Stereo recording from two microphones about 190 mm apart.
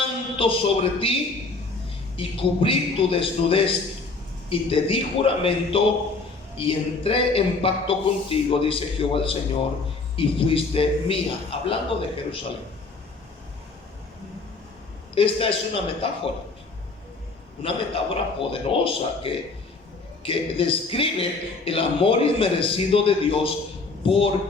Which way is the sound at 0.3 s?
30° left (ahead or behind).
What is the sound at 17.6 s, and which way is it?
A man's voice, 30° left (ahead or behind).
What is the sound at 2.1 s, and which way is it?
A man's voice, 30° left (ahead or behind).